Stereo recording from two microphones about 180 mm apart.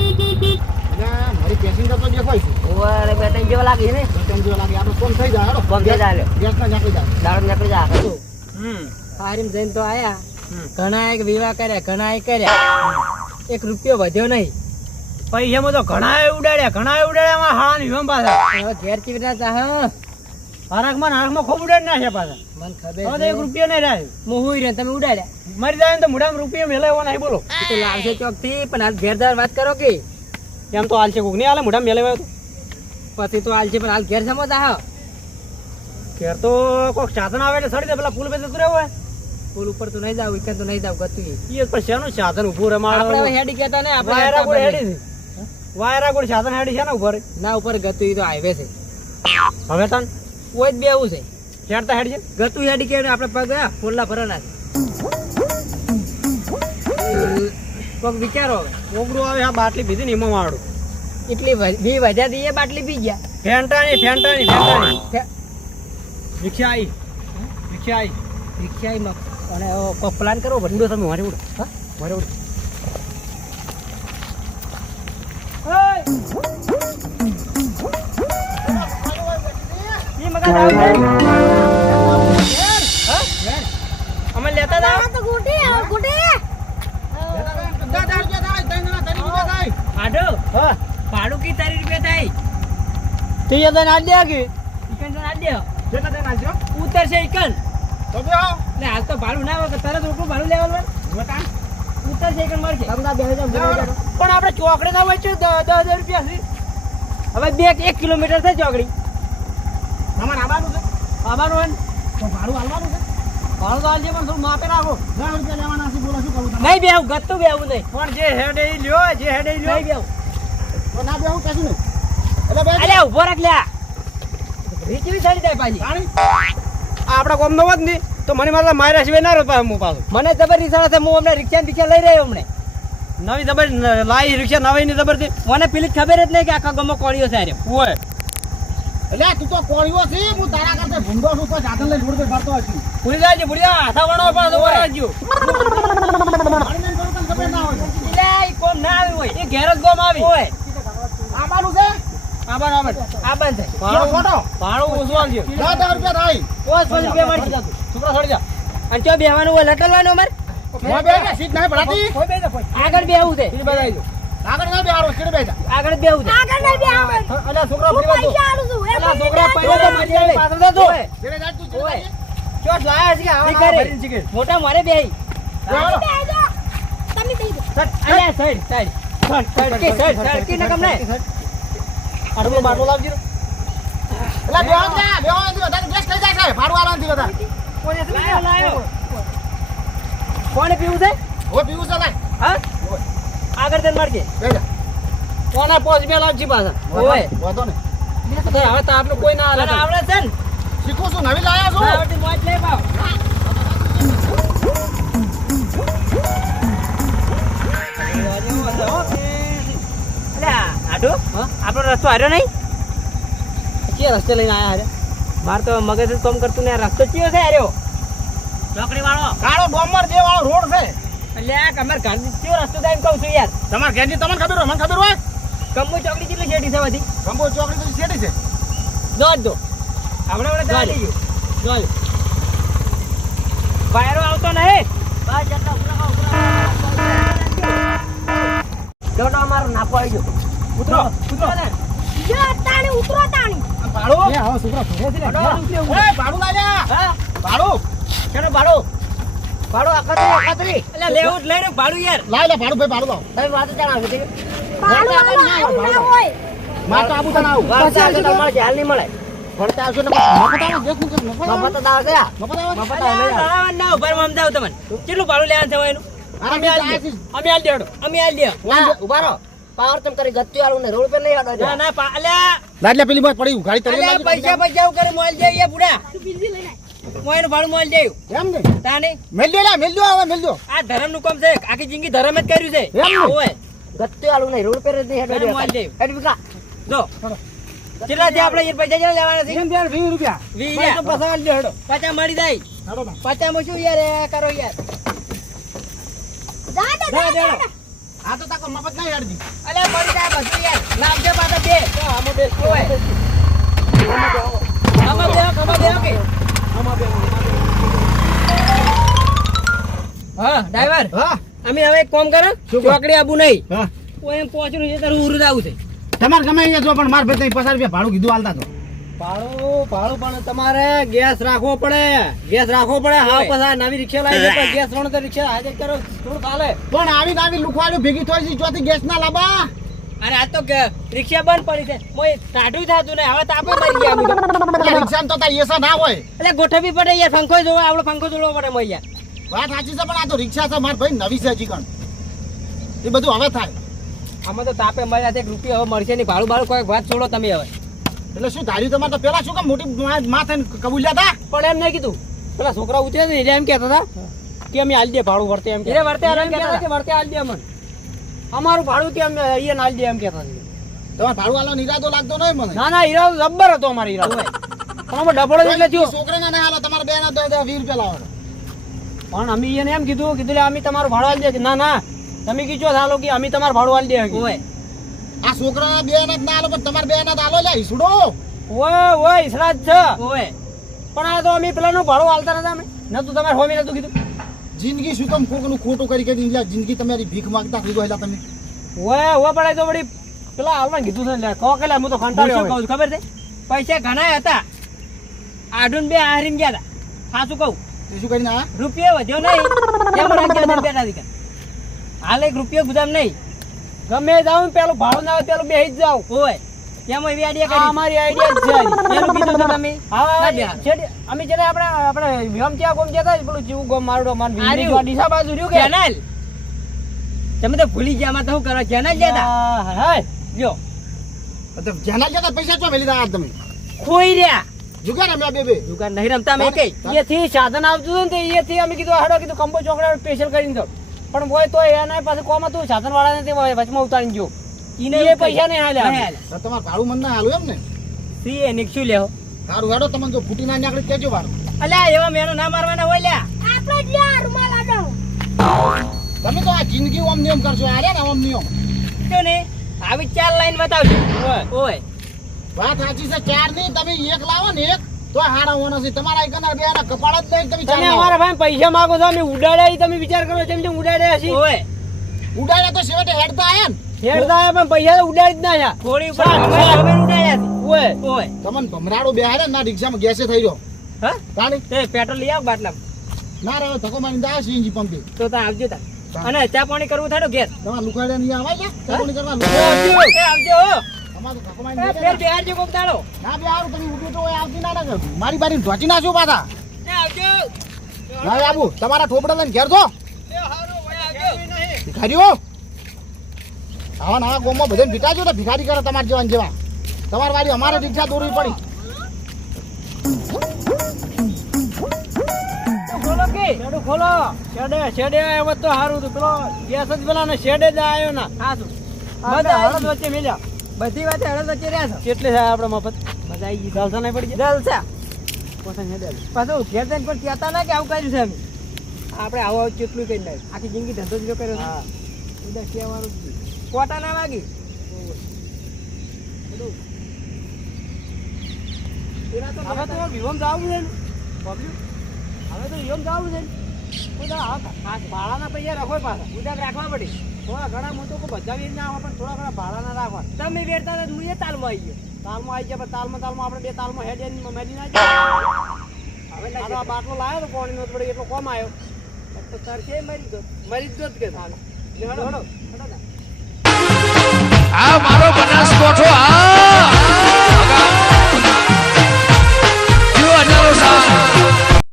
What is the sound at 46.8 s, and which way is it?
Speech, 10° left (ahead or behind).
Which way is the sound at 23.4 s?
10° left (ahead or behind).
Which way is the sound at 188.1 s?
40° right (ahead or behind).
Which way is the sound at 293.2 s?
15° left (ahead or behind).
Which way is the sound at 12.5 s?
Centre (ahead or behind).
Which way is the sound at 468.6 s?
30° left (ahead or behind).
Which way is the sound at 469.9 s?
75° left (ahead or behind).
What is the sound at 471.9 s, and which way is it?
Speech, 5° left (ahead or behind).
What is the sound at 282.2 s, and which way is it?
Speech, 10° left (ahead or behind).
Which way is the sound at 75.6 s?
5° left (ahead or behind).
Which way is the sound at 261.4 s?
15° left (ahead or behind).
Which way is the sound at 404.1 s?
10° right (ahead or behind).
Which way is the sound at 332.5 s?
25° left (ahead or behind).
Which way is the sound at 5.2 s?
15° left (ahead or behind).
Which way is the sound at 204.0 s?
15° left (ahead or behind).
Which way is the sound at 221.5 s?
85° left.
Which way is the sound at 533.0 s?
15° left (ahead or behind).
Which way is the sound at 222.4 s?
5° left (ahead or behind).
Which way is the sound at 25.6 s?
5° left (ahead or behind).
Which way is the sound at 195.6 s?
25° left (ahead or behind).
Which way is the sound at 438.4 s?
Centre (ahead or behind).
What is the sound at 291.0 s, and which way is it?
Speech, 10° left (ahead or behind).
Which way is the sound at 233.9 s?
5° left (ahead or behind).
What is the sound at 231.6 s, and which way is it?
Speech, 25° left (ahead or behind).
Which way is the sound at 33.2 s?
20° left (ahead or behind).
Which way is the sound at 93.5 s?
25° left (ahead or behind).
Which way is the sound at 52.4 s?
15° left (ahead or behind).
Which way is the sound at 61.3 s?
20° left (ahead or behind).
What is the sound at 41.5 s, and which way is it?
Speech, 5° left (ahead or behind).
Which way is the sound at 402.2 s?
5° left (ahead or behind).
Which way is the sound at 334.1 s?
20° left (ahead or behind).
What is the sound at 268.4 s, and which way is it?
Speech, 35° left (ahead or behind).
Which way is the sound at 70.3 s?
15° left (ahead or behind).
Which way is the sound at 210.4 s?
10° left (ahead or behind).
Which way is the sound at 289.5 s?
25° right (ahead or behind).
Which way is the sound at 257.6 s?
15° left (ahead or behind).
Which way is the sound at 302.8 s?
10° right (ahead or behind).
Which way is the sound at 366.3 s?
80° left.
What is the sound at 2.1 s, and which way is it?
Speech, 25° right (ahead or behind).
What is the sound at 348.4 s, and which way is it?
Speech, centre (ahead or behind).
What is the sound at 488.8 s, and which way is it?
Speech, 15° left (ahead or behind).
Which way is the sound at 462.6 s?
25° left (ahead or behind).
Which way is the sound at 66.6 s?
90° left.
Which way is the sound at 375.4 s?
60° left (ahead or behind).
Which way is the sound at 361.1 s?
25° left (ahead or behind).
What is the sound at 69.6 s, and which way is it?
Speech, 35° left (ahead or behind).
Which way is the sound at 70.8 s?
5° right (ahead or behind).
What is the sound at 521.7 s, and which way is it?
Speech, 25° left (ahead or behind).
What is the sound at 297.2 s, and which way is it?
Speech, 30° right (ahead or behind).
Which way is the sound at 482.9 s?
35° left (ahead or behind).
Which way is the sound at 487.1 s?
45° left (ahead or behind).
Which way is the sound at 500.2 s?
Centre (ahead or behind).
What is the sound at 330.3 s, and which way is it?
Speech, 20° left (ahead or behind).